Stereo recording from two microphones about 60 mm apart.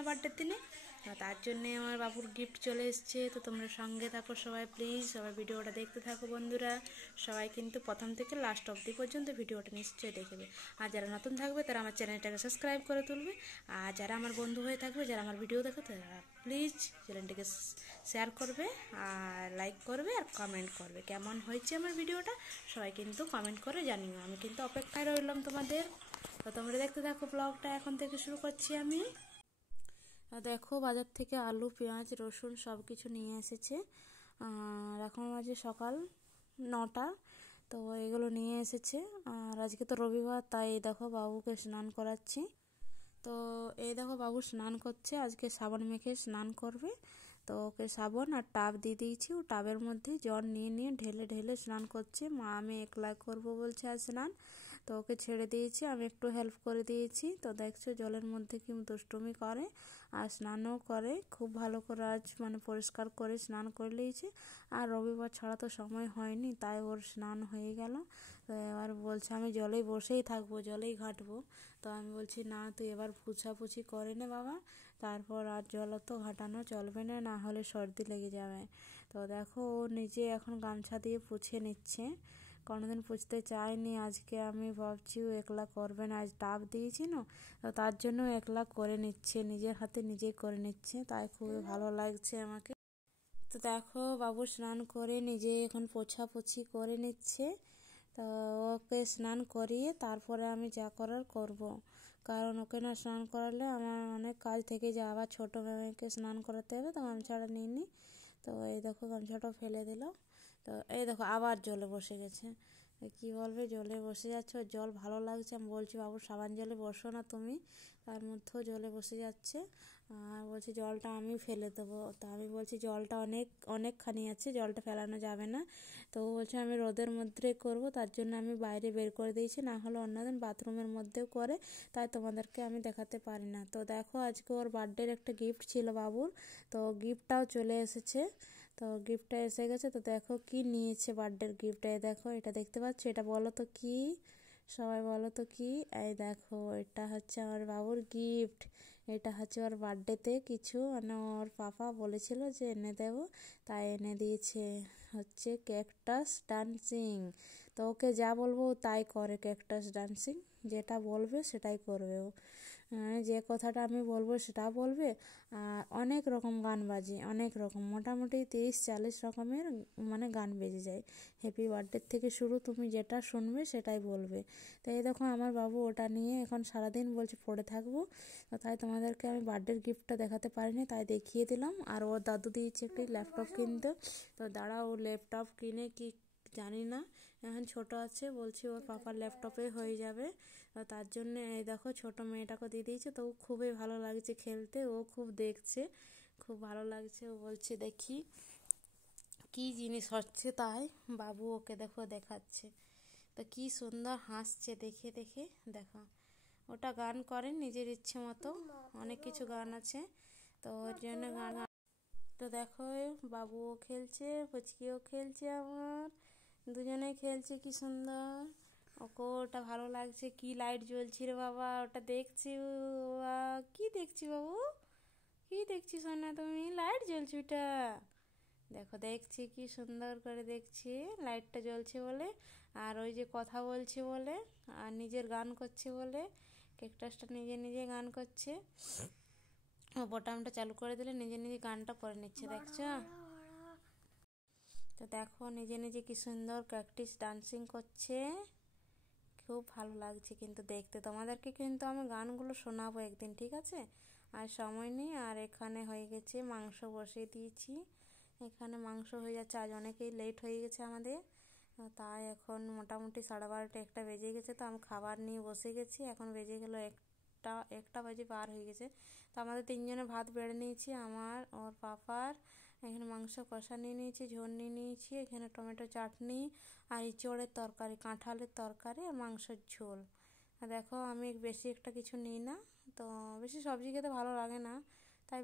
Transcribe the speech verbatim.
বার্থডের দিনে, তার জন্যে আমার বাবুর গিফট চলে এসছে। তো তোমরা সঙ্গে থাকো সবাই, প্লিজ সবাই ভিডিওটা দেখতে থাকো বন্ধুরা। সবাই কিন্তু প্রথম থেকে লাস্ট অবধি পর্যন্ত ভিডিওটা নিশ্চয়ই দেখবে। আর যারা নতুন থাকবে তারা আমার চ্যানেলটাকে সাবস্ক্রাইব করে তুলবে, আর যারা আমার বন্ধু হয়ে থাকবে, যারা আমার ভিডিও দেখো, তারা প্লিজ চ্যানেলটিকে শেয়ার করবে আর লাইক করবে আর কমেন্ট করবে কেমন হয়েছে আমার ভিডিওটা। সবাই কিন্তু কমেন্ট করে জানিও, আমি কিন্তু অপেক্ষায় রইলাম তোমাদের। তো তোমরা দেখতে থাকো ব্লগটা, এখন থেকে শুরু করছি আমি। দেখো বাজার থেকে আলু, পেঁয়াজ, রসুন সব কিছু নিয়ে এসেছে। আর এখন বাজে সকাল নটা, তো এগুলো নিয়ে এসেছে। আর আজকে তো রবিবার, তাই দেখো বাবুকে স্নান করাচ্ছি। তো এই দেখো বাবু স্নান করছে, আজকে সাবান মেখে স্নান করবে। তো ওকে সাবান আর টাব দিয়ে দিয়েছি, ও টাবের মধ্যে জল নিয়ে নিয়ে ঢেলে ঢেলে স্নান করছে। মা আমি একলা করবো বলছে আর স্নান, তো ওকে ছেড়ে দিয়েছি, আমি একটু হেল্প করে দিয়েছি। তো দেখছো জলের মধ্যে কি দুষ্টুমি করে আর স্নানও করে খুব ভালো করে। আজ মানে পরিষ্কার করে স্নান করে নিয়েছে, আর রবিবার ছাড়া তো সময় হয়নি, তাই ওর স্নান হয়ে গেল। তো এবার বলছে আমি জলেই বসেই থাকবো, জলেই ঘাঁটবো। তো আমি বলছি না, তুই এবার পুছাপুছি করে নে বাবা, তারপর আর জল তো ঘাটানো চলবে না, না হলে সর্দি লেগে যাবে। তো দেখো ও নিজে এখন গামছা দিয়ে পুছে নিচ্ছে, কোনোদিন পুছতে চায়নি। আজকে আমি ভাবছি ও একলা করবে না, আজ টাপ দিয়েছি না, তো তার জন্য একলা করে নিচ্ছে, নিজের হাতে নিজেই করে নিচ্ছে, তাই খুবই ভালো লাগছে আমাকে। তো দেখো বাবু স্নান করে নিজে এখন পোছাপুছি করে নিচ্ছে। তো ওকে স্নান করিয়ে তারপরে আমি যা করার করব, কারণ ওকে না স্নান করালে আমার অনেক কাজ থেকে যায়। আবার ছোটো মেয়েকে স্নান করাতে হবে, তো গামছাটা নিয়ে নিই। তো এই দেখো গামছাটা ফেলে দিল। তো এই দেখো আবার জলে বসে গেছে, কি বলবে জলে বসে যাচ্ছে, জল ভালো লাগছে। আমি বলছি বাবু সাবান জলে বসো না তুমি, তার মধ্যেও জলে বসে যাচ্ছে। আর বলছি জলটা আমি ফেলে দেবো। তো আমি বলছি জলটা অনেক অনেকখানি আছে, জলটা ফেলানো যাবে না। তো ও বলছে আমি রোদের মধ্যে করব, তার জন্য আমি বাইরে বের করে দিয়েছি, না হলে অন্যদিন বাথরুমের মধ্যেও করে, তাই তোমাদেরকে আমি দেখাতে পারি না। তো দেখো আজকে ওর বার্থডের একটা গিফট ছিল বাবুর, তো গিফটটাও চলে এসেছে। তো গিফটটা এসে গেছে। তো দেখো কি নিয়েছে বার্থডের গিফট, এই দেখো এটা দেখতে পাচ্ছ, এটা বলো তো কি, সবাই বলো তো কি। এই দেখো এটা হচ্ছে আমার বাবুর গিফট, এটা হচ্ছে ওর বার্থডেতে কিছু মানে ওর পাপা বলেছিল যে এনে দেব, তাই এনে দিয়েছে, হচ্ছে ক্যাকটাস ডান্সিং। তো ওকে যা বলবো তাই করে, ক্যাকটাস ডান্সিং যেটা বলবে সেটাই করবে ও, যে কথাটা আমি বলবো সেটা বলবে। আর অনেক রকম গান বাজে, অনেক রকম, মোটামুটি তিরিশ চাল্লিশ রকমের মানে গান বেজে যায়। হ্যাপি বার্থডে থেকে শুরু, তুমি যেটা শুনবে সেটাই বলবে। তো এই দেখো আমার বাবু ওটা নিয়ে এখন সারাদিন বলছে পড়ে থাকবো। তো তাই তোমাদেরকে আমি বার্থডের গিফটটা দেখাতে পারিনি, তাই দেখিয়ে দিলাম। আর ওর দাদু দিয়েছে একটি ল্যাপটপ কিনতে, তো দাঁড়া ও ল্যাপটপ কিনে কি জানি না, এখন ছোট আছে, বলছি ওর পাপার ল্যাপটপে হয়ে যাবে। তার জন্য এই দেখো ছোটো মেয়েটাকে দিয়ে দিয়েছে। তো ও খুবই ভালো লাগছে খেলতে, ও খুব দেখছে, খুব ভালো লাগছে। ও বলছে দেখি কি জিনিস হচ্ছে, তাই বাবু ওকে দেখো দেখাচ্ছে। তো কি সুন্দর হাসছে দেখে দেখে, দেখো ওটা গান করেন নিজের ইচ্ছে মতো, অনেক কিছু গান আছে, তো ওর জন্য গান। তো দেখো বাবুও খেলছে, পুচকিও খেলছে, আমার দুজনে খেলছে কি সুন্দর। ওকে ওটা ভালো লাগছে। কি লাইট জ্বলছে রে বাবা, ওটা দেখছি। কি দেখছি বাবু, কি দেখছি সোনা তুমি, লাইট জ্বলছে ওটা দেখো, দেখছি কি সুন্দর করে দেখছি, লাইটটা জ্বলছে বলে। আর ওই যে কথা বলছে বলে, আর নিজের গান করছে বলে, ক্যাকটাসটা নিজে নিজে গান করছে। বোতামটা চালু করে দিলে নিজে নিজে গানটা করে নিচ্ছে, দেখছো। তো দেখো নিজে নিজে কি সুন্দর ক্যাকটাস ডান্সিং করছে, খুব ভালো লাগছে কিন্তু দেখতে। তোমাদেরকে কিন্তু আমি গানগুলো শোনাবো একদিন, ঠিক আছে। আর সময় নেই। আর এখানে হয়ে গেছে মাংস বসিয়ে দিয়েছি, এখানে মাংস হয়ে যাচ্ছে। আজ অনেকেই লেট হয়ে গেছে আমাদের, তাই এখন মোটামুটি সাড়ে বারোটা একটা বেজে গেছে। তো আমি খাবার নিয়ে বসে গেছি, এখন বেজে গেল একটা একটা বাজে পার হয়ে গেছে। তো আমাদের তিনজনে ভাত বেড়ে নিয়েছি, আমার ওর পাপার। এখানে মাংস কষা নিয়ে নিয়েছি, ঝোল নিয়ে নিয়েছি, এখানে টমেটো চাটনি আর ইঁচড়ের তরকারি, কাঁঠালের তরকারি আর মাংসের ঝোল। দেখো আমি বেশি একটা কিছু নিই না, তো বেশি সবজি খেতে ভালো লাগে না, তাই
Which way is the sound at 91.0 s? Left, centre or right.
Left.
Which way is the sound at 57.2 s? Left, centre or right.
Left.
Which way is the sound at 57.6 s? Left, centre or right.
Left.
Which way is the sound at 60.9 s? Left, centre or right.
Left.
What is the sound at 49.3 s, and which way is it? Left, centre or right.
Speech, left.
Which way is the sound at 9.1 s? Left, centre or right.
Right.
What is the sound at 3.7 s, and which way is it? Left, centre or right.
Speech, right.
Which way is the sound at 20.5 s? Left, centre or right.
Right.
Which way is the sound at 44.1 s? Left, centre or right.
Left.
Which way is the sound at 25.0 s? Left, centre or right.
Right.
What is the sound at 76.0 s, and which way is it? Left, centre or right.
A woman's voice, left.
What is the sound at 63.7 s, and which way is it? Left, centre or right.
Speech, left.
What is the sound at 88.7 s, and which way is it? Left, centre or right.
A woman's voice, left.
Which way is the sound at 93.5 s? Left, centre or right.
Left.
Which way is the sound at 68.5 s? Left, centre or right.
Left.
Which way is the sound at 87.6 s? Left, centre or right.
Left.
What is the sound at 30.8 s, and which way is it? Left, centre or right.
Speech, left.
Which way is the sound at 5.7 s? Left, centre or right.
Right.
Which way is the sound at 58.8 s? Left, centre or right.
Left.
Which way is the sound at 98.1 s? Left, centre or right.
Left.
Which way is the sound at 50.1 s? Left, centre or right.
Left.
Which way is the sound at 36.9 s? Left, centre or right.
Left.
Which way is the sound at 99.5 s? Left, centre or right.
Left.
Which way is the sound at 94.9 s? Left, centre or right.
Left.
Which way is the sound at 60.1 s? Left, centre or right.
Left.